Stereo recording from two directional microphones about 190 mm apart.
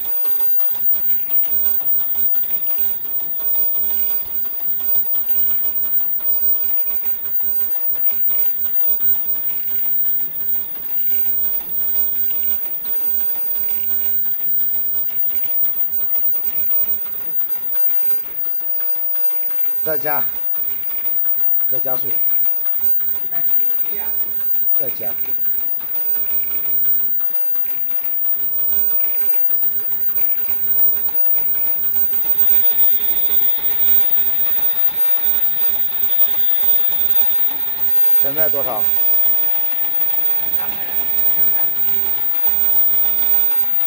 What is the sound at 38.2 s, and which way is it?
Speech, 15° right (ahead or behind).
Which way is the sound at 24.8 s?
25° right (ahead or behind).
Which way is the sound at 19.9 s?
15° right (ahead or behind).